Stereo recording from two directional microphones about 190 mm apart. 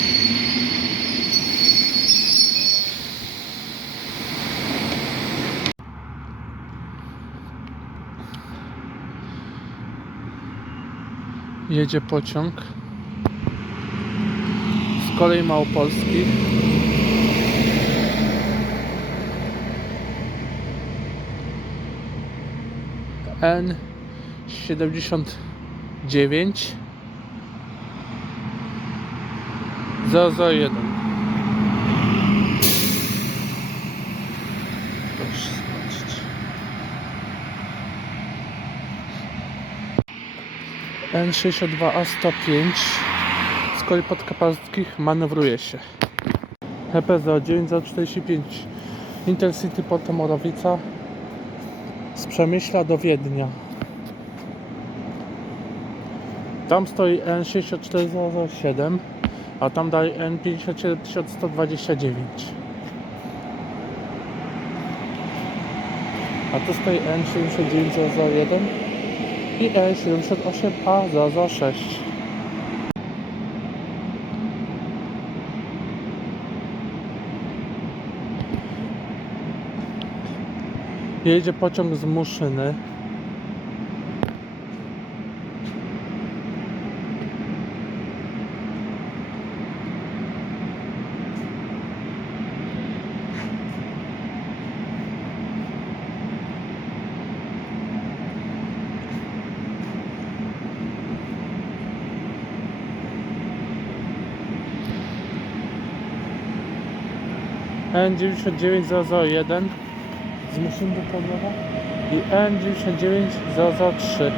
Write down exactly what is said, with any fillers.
Jedzie pociąg z kolei małopolskich. N siedemdziesiąt dziewięć zero zero jeden. Proszę zobaczyć. N sześćdziesiąt dwa A sto pięć z kolei podkarpackich manewruje się. H P zero dziewięć zero czterdzieści pięć Intercity Potem-Morowica z Przemyśla do Wiednia. Tam stoi N sześćdziesiąt cztery zero zero siedem, a tam dalej N pięćdziesiąt siedem tysiąc sto dwadzieścia dziewięć. A tu stoi N siedemdziesiąt dziewięć zero zero jeden i N siedemdziesiąt osiem A zero zero sześć. Jedzie pociąg z Muszyny. N dziewięćdziesiąt dziewięć zero zero jeden z Muszyny do Pawłowa i N dziewięćdziesiąt dziewięć zero zero trzy.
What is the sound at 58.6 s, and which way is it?
Speech, 40° left (ahead or behind).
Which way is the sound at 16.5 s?
50° left (ahead or behind).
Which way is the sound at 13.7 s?
5° right (ahead or behind).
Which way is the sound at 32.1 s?
35° left (ahead or behind).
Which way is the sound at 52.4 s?
45° left (ahead or behind).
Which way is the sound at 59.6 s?
25° left (ahead or behind).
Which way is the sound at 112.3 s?
20° left (ahead or behind).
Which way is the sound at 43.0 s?
15° right (ahead or behind).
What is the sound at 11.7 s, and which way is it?
Speech, 5° left (ahead or behind).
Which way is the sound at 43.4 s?
25° right (ahead or behind).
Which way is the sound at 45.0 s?
5° right (ahead or behind).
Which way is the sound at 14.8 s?
30° left (ahead or behind).